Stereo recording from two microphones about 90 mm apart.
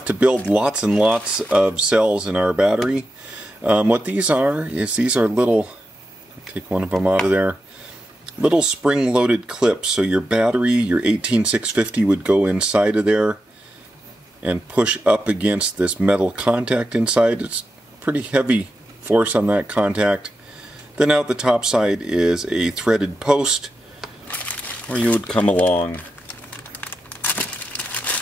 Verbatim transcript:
To build lots and lots of cells in our battery. Um, what these are is these are little, I'll take one of them out of there, little spring-loaded clips. So your battery, your eighteen six fifty would go inside of there and push up against this metal contact inside. It's pretty heavy force on that contact. Then out the top side is a threaded post where you would come along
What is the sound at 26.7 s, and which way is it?
Crumpling, 20° left (ahead or behind).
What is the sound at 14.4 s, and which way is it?
Speech, 15° right (ahead or behind).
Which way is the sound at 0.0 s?
15° right (ahead or behind).